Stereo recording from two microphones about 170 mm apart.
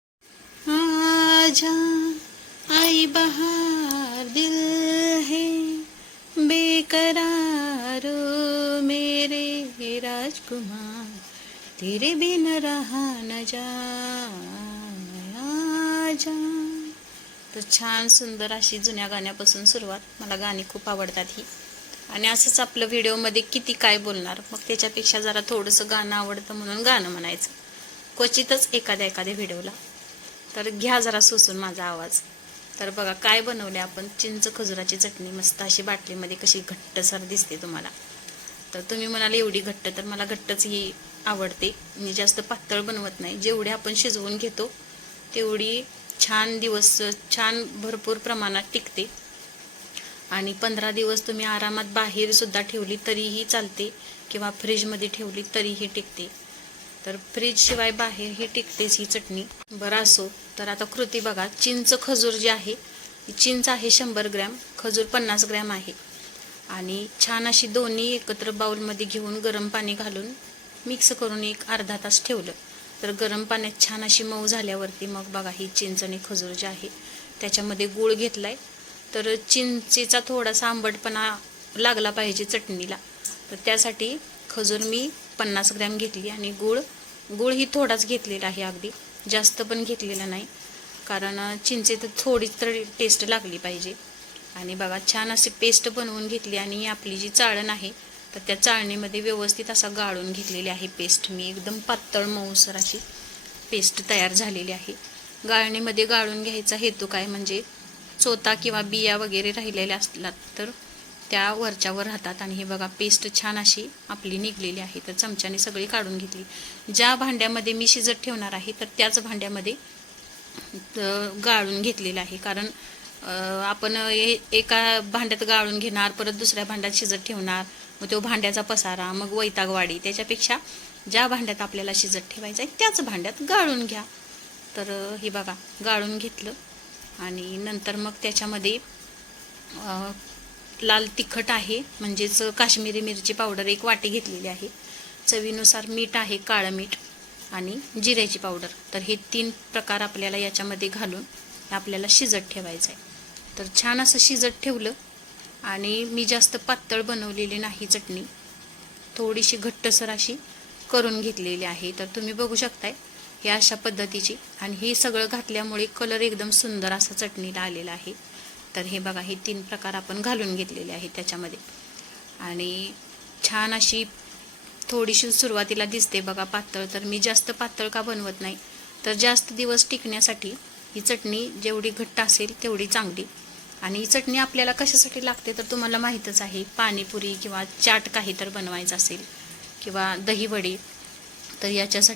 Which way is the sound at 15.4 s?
10° left (ahead or behind).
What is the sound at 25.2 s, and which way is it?
A woman's voice, 5° left (ahead or behind).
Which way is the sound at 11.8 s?
10° left (ahead or behind).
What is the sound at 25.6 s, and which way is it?
A woman's voice, 15° left (ahead or behind).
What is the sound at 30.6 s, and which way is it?
A woman's voice, 10° left (ahead or behind).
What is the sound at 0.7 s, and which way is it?
Female singing, 15° left (ahead or behind).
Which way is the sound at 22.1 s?
5° left (ahead or behind).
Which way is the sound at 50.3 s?
10° left (ahead or behind).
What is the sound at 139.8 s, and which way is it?
Speech, 5° left (ahead or behind).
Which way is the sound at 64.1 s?
10° left (ahead or behind).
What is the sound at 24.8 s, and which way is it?
A woman's voice, 20° left (ahead or behind).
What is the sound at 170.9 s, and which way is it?
A woman's voice, 5° left (ahead or behind).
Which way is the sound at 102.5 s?
25° left (ahead or behind).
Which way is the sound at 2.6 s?
40° left (ahead or behind).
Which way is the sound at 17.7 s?
15° left (ahead or behind).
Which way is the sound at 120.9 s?
5° left (ahead or behind).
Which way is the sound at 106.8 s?
Centre (ahead or behind).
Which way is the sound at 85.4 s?
5° left (ahead or behind).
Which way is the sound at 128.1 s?
Centre (ahead or behind).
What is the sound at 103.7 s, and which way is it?
A woman's voice, centre (ahead or behind).